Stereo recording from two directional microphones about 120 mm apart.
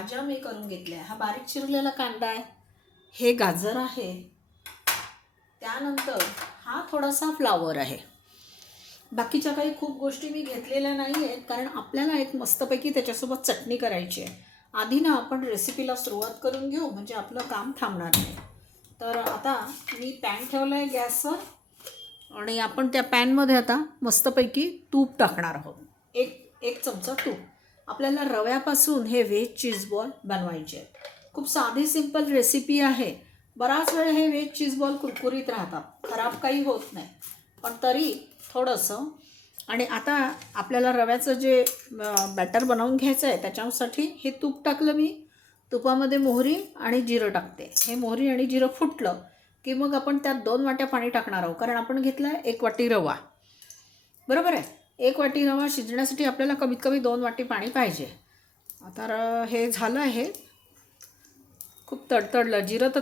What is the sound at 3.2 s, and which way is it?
A woman's voice, 5° left (ahead or behind).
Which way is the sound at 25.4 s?
5° right (ahead or behind).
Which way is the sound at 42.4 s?
Centre (ahead or behind).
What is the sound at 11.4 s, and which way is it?
A woman's voice, 15° left (ahead or behind).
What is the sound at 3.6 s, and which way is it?
A woman's voice, 15° left (ahead or behind).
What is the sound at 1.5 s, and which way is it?
A woman's voice, 20° left (ahead or behind).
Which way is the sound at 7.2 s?
20° left (ahead or behind).